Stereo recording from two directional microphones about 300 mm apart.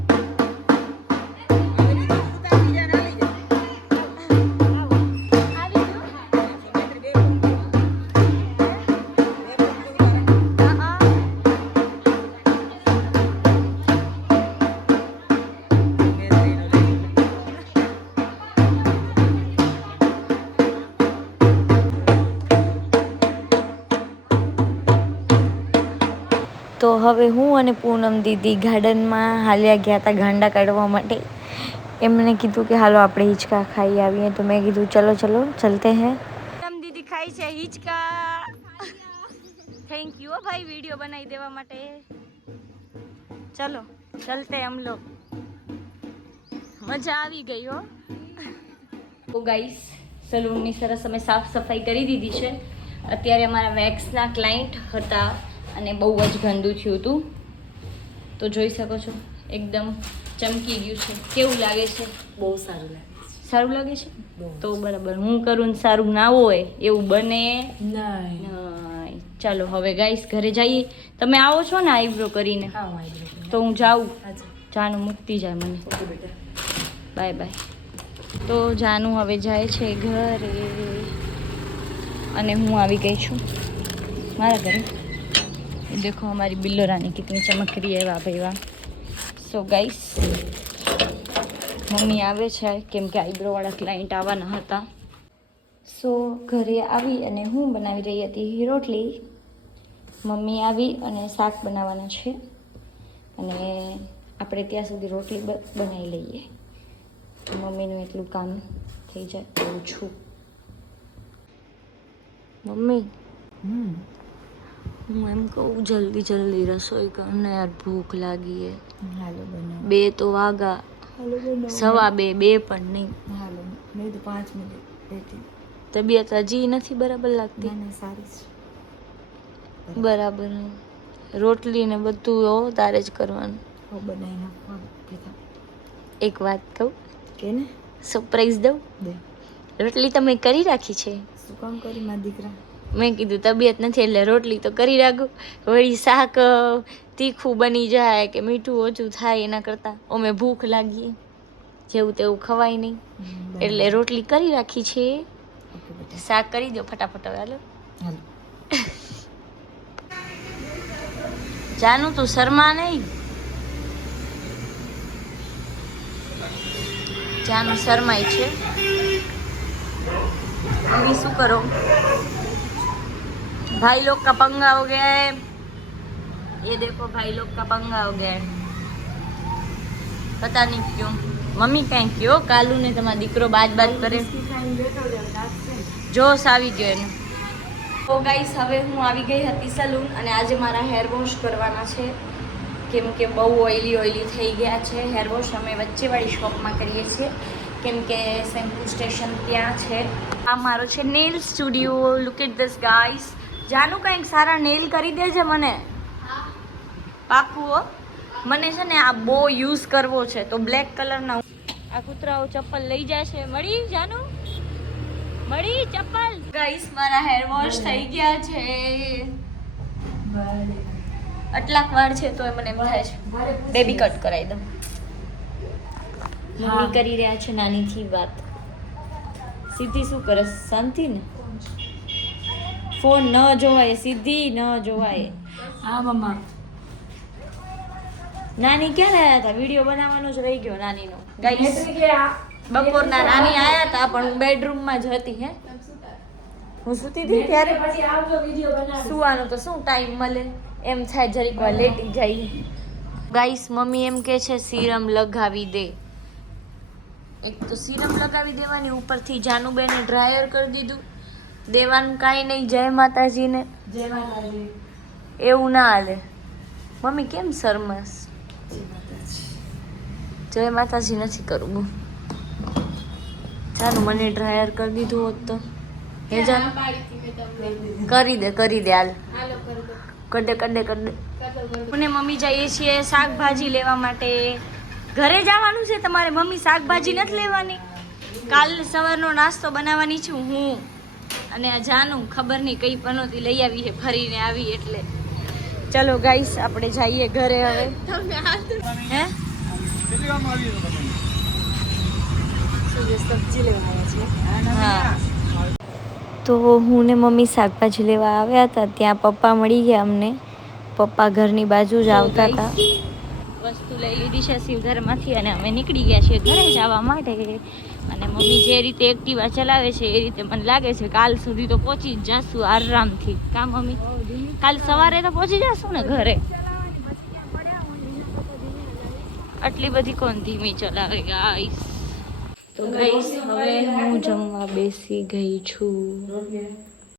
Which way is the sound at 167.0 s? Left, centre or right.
Centre.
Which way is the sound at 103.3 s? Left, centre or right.
Centre.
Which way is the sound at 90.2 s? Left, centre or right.
Centre.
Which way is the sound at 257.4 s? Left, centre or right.
Centre.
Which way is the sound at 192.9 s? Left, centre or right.
Centre.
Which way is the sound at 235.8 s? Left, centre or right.
Centre.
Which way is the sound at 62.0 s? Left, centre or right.
Centre.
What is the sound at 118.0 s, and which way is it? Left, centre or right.
A woman's voice, centre.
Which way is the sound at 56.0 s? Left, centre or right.
Centre.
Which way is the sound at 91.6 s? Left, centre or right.
Centre.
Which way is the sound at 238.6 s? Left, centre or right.
Left.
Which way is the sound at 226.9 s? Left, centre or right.
Left.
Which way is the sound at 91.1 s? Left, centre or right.
Centre.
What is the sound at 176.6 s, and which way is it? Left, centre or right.
Speech, centre.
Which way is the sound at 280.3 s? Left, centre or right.
Centre.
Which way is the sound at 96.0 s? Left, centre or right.
Centre.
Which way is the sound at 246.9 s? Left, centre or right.
Centre.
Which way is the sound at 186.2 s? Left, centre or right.
Centre.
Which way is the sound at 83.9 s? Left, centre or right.
Centre.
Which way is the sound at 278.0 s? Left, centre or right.
Centre.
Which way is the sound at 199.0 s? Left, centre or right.
Centre.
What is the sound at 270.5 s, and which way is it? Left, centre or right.
Speech, centre.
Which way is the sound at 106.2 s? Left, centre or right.
Centre.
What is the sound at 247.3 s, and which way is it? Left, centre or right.
A woman's voice, centre.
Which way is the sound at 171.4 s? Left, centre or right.
Centre.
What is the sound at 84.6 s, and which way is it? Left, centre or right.
Speech, centre.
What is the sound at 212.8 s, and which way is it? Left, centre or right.
A woman's voice, centre.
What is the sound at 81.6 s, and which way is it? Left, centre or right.
Vehicle, centre.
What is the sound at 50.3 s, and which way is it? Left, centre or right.
Speech, centre.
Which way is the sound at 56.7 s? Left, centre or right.
Centre.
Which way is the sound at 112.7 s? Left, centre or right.
Centre.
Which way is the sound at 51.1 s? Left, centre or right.
Centre.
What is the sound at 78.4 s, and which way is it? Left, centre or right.
A woman's voice, centre.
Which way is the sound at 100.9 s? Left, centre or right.
Centre.